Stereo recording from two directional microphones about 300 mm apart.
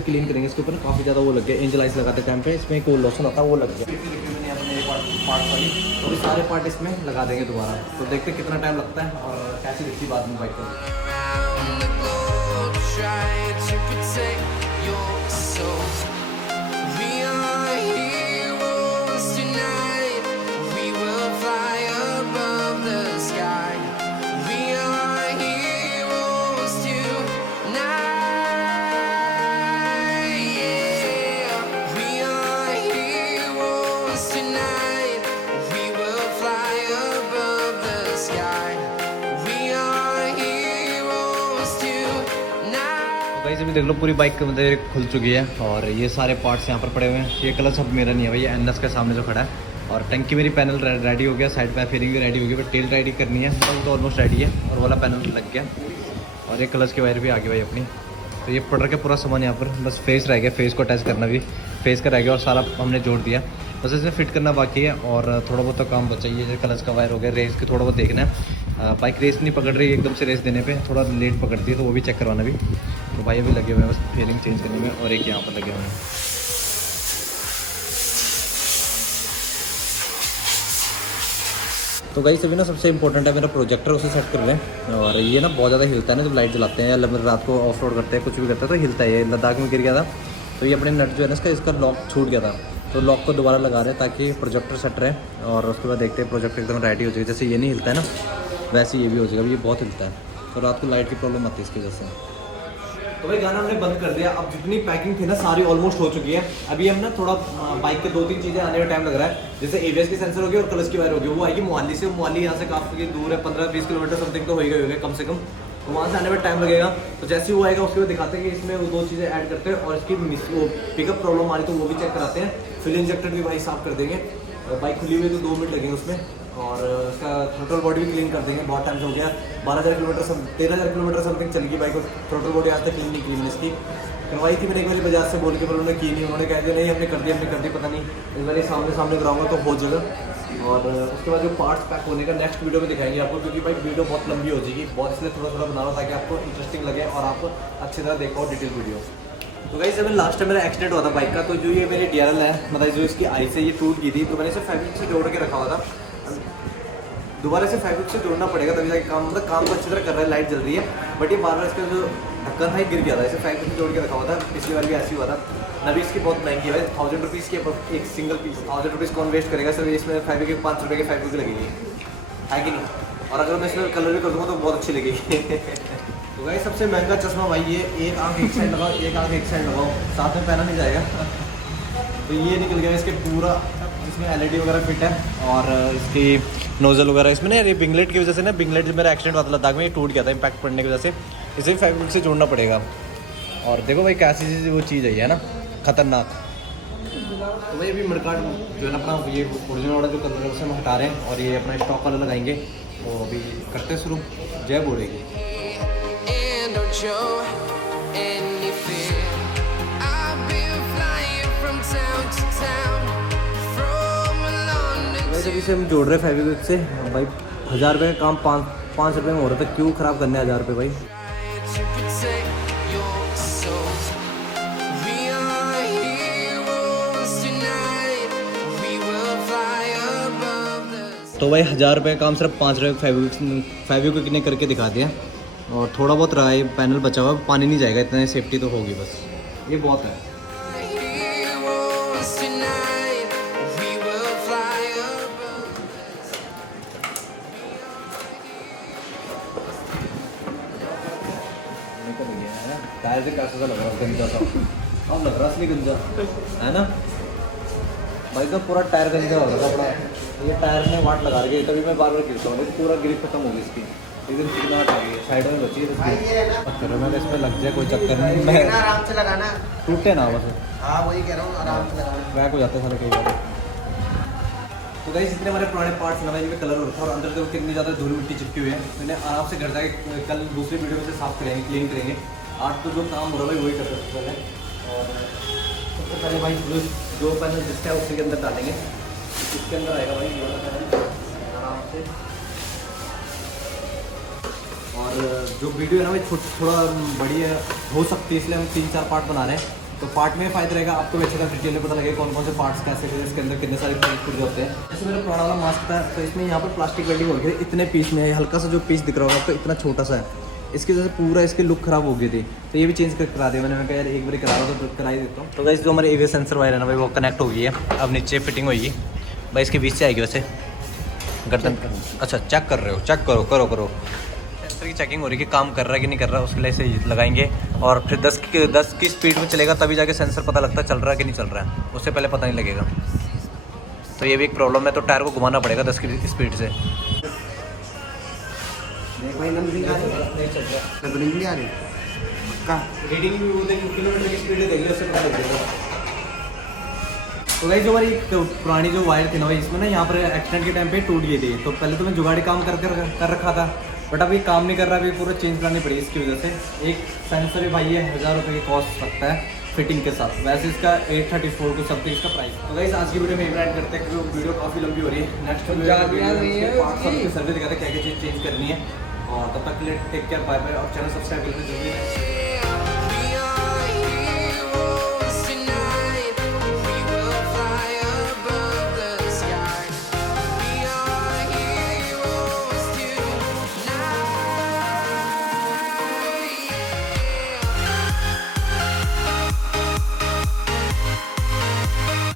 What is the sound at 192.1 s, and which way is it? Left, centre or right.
A man's voice, right.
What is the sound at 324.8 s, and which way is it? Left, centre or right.
A man's voice, centre.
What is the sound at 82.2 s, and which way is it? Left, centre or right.
A man's voice, centre.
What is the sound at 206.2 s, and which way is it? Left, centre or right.
Music, centre.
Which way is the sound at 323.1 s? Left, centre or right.
Centre.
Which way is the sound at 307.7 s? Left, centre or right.
Centre.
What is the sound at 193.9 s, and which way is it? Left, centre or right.
Speech, right.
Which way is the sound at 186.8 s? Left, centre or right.
Right.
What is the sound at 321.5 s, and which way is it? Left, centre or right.
A man's voice, centre.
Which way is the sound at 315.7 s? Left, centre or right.
Centre.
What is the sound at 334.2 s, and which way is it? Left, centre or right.
Speech, centre.